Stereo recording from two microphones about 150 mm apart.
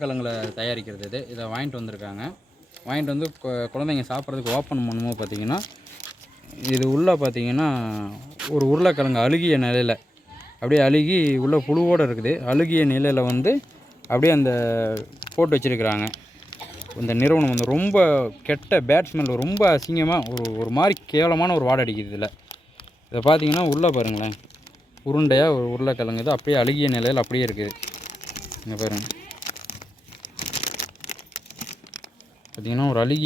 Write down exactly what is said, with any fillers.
கிழங்குல தயாரிக்கிறது இது இதை வாங்கிட்டு வந்திருக்காங்க. வாங்கிட்டு வந்து குழந்தைங்க சாப்பிட்றதுக்கு ஓப்பன் பண்ணும்போது பார்த்திங்கன்னா இது உள்ளே பார்த்திங்கன்னா ஒரு உருளைக்கிழங்கு அழுகிய நிலையில் அப்படியே அழுகி உள்ளே புழுவோடு இருக்குது. அழுகிய நிலையில் வந்து அப்படியே அந்த போட்டு வச்சுருக்குறாங்க. இந்த நிறுவனம் வந்து ரொம்ப கெட்ட பேட் ஸ்மெல், ரொம்ப அசிங்கமாக ஒரு ஒரு மாதிரி கேவலமான ஒரு வாடை அடிக்குது. இதில் இதை பார்த்தீங்கன்னா உள்ளே பாருங்களேன், உருண்டையாக ஒரு உருளைக்கிழங்கு இது அப்படியே அழுகிய நிலையில் அப்படியே இருக்குது. இங்கே பாருங்கள், பார்த்திங்கன்னா ஒரு அழுகிய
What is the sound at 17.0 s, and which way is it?
Speech, 15° left (ahead or behind).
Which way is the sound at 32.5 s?
30° left (ahead or behind).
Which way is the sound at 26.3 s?
35° left (ahead or behind).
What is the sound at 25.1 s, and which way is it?
Speech, 25° left (ahead or behind).